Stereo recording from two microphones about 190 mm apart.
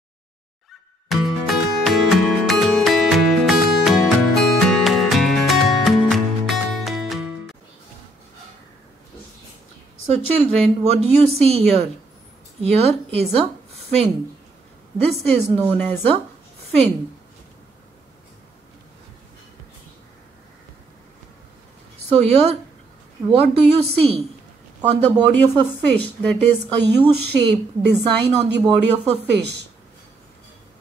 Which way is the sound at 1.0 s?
Centre (ahead or behind).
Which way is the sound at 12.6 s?
35° right (ahead or behind).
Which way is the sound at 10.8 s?
35° right (ahead or behind).